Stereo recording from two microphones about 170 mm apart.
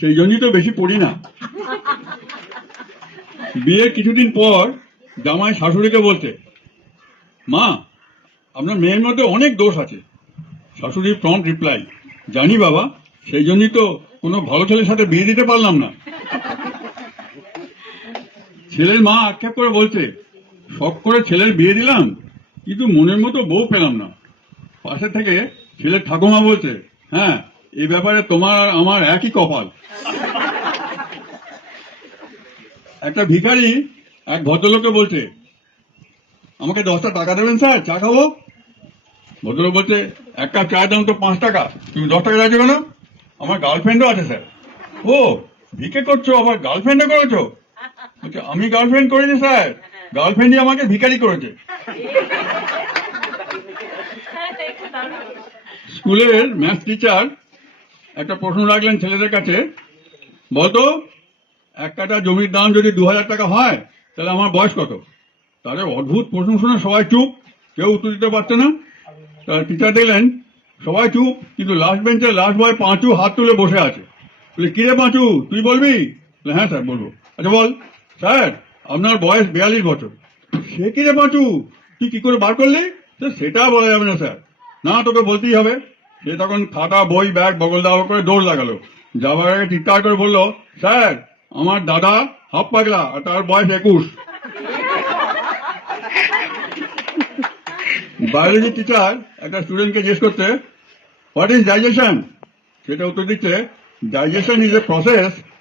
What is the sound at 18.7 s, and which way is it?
A man's voice, 25° left (ahead or behind).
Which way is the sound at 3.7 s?
30° left (ahead or behind).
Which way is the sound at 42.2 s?
40° left (ahead or behind).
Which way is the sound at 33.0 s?
30° left (ahead or behind).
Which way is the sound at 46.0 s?
35° left (ahead or behind).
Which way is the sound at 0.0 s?
25° left (ahead or behind).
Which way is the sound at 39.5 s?
35° left (ahead or behind).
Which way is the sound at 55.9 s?
30° left (ahead or behind).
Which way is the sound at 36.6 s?
30° left (ahead or behind).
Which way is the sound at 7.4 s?
35° left (ahead or behind).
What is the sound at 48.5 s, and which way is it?
Speech, 35° left (ahead or behind).